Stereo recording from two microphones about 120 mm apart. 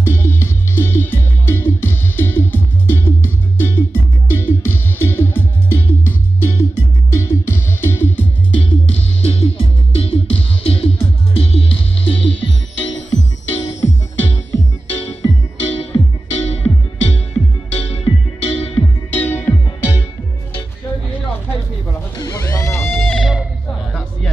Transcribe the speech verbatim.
Pay people one hundred pounds an hour.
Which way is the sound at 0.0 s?
20° left (ahead or behind).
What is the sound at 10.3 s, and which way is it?
Music, 50° left (ahead or behind).